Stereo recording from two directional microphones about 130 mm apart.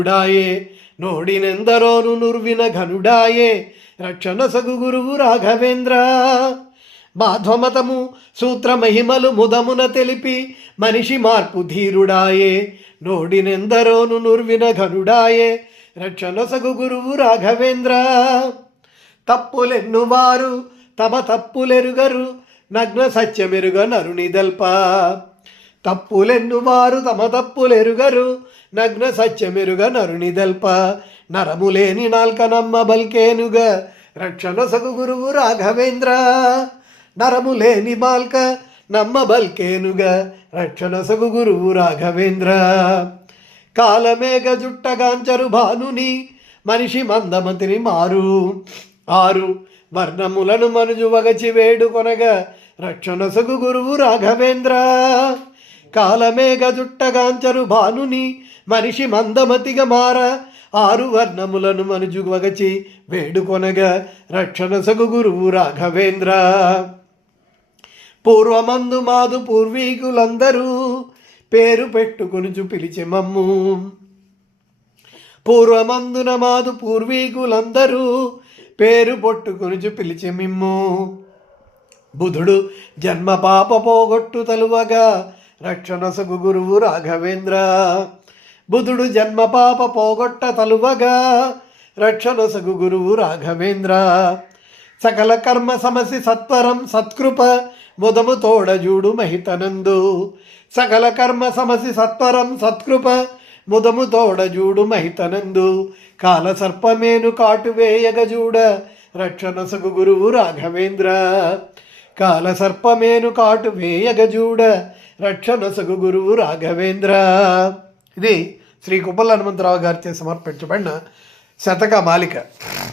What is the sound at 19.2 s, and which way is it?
Speech, 10° right (ahead or behind).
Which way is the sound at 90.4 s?
15° left (ahead or behind).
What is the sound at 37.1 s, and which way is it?
A man's voice, 10° right (ahead or behind).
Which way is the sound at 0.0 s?
15° left (ahead or behind).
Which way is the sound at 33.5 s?
Centre (ahead or behind).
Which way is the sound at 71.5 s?
20° left (ahead or behind).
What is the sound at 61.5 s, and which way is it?
Speech, 10° left (ahead or behind).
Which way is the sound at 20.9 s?
10° left (ahead or behind).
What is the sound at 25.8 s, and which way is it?
A man's voice, centre (ahead or behind).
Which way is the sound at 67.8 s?
10° left (ahead or behind).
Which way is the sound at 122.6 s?
20° right (ahead or behind).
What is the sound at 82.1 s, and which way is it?
Speech, 10° left (ahead or behind).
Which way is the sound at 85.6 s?
5° left (ahead or behind).